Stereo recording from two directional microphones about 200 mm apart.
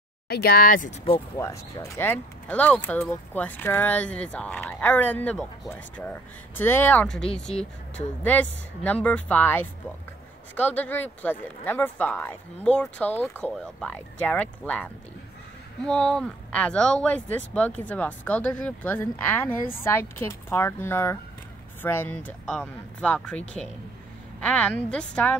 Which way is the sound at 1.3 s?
15° left (ahead or behind).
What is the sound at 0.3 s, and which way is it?
Speech, 50° left (ahead or behind).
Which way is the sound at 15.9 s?
5° left (ahead or behind).